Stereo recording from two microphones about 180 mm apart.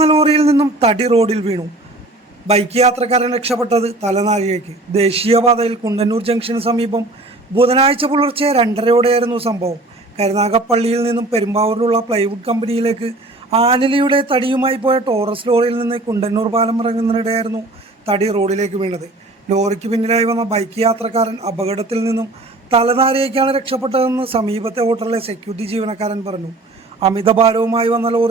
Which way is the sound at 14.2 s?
30° right (ahead or behind).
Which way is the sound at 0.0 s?
35° right (ahead or behind).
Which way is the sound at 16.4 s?
30° right (ahead or behind).